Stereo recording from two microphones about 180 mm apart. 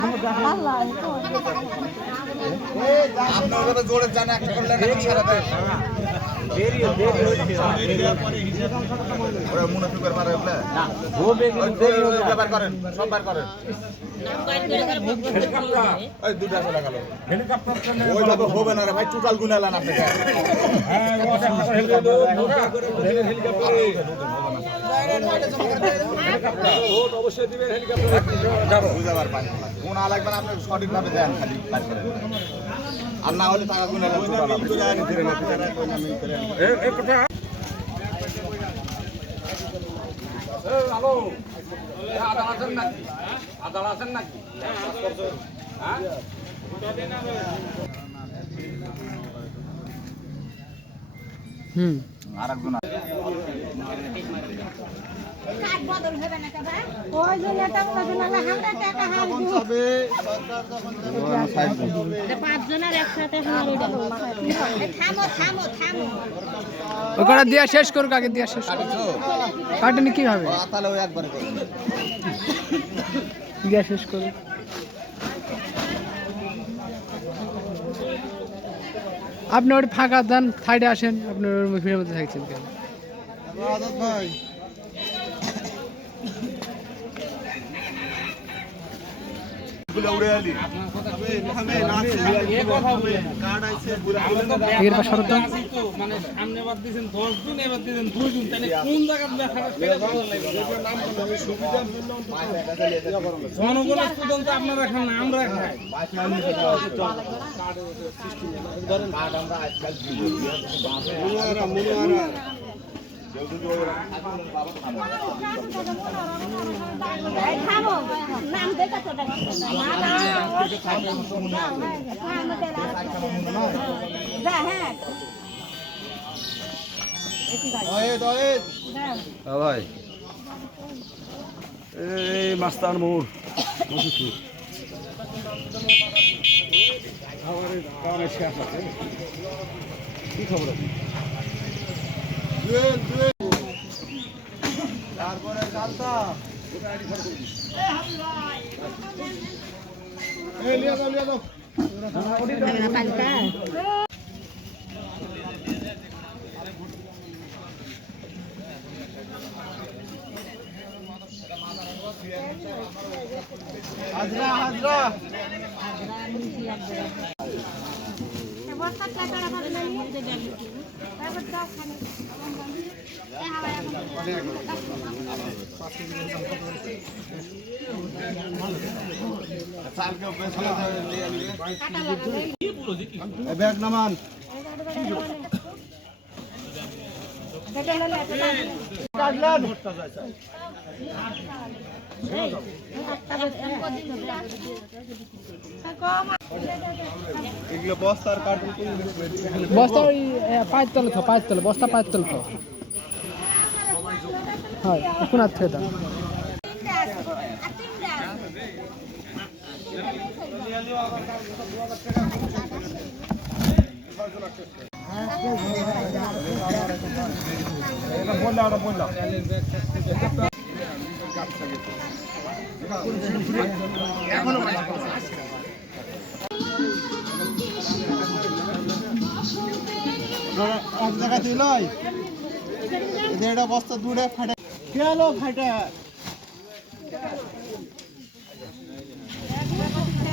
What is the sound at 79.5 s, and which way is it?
A man's voice, centre (ahead or behind).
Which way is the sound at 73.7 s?
10° right (ahead or behind).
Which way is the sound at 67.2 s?
5° right (ahead or behind).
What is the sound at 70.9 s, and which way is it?
Speech, 20° right (ahead or behind).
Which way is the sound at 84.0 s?
Centre (ahead or behind).